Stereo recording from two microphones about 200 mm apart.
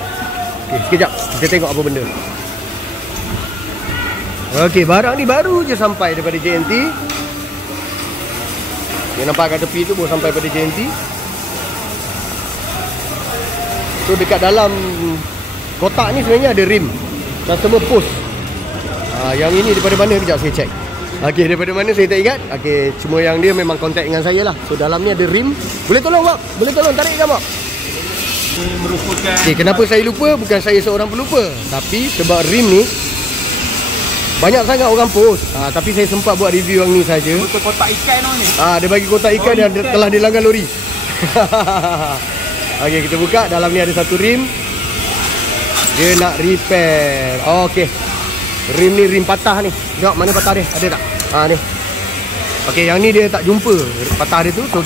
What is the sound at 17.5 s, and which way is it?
Speech, 25° right (ahead or behind).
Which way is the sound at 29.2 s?
Centre (ahead or behind).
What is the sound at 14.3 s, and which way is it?
Speech, centre (ahead or behind).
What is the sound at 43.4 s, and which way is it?
Speech, 5° right (ahead or behind).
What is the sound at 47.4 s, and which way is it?
Speech, centre (ahead or behind).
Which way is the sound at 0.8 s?
10° right (ahead or behind).